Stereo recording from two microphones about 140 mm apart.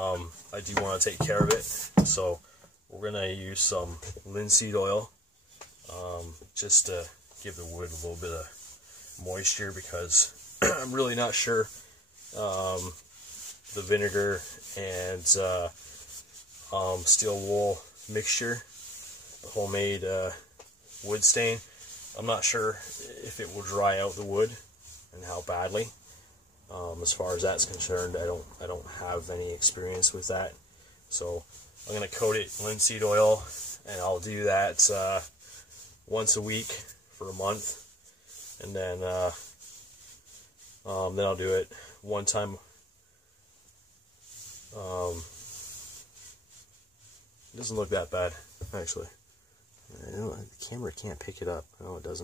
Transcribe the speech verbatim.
Um, I do want to take care of it, so we're going to use some linseed oil um, just to give the wood a little bit of moisture, because I'm really not sure um, the vinegar and uh, um, steel wool mixture, the homemade uh, wood stain, I'm not sure if it will dry out the wood and how badly. Um, as far as that's concerned, I don't I don't have any experience with that, so I'm going to coat it in linseed oil, and I'll do that uh, once a week for a month, and then uh, um, then I'll do it one time. Um, it doesn't look that bad, actually. I know the camera can't pick it up. No, it doesn't.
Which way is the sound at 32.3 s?
15° left (ahead or behind).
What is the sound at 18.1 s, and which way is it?
Speech, 25° left (ahead or behind).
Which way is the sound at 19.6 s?
25° left (ahead or behind).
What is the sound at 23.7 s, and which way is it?
Speech, 35° left (ahead or behind).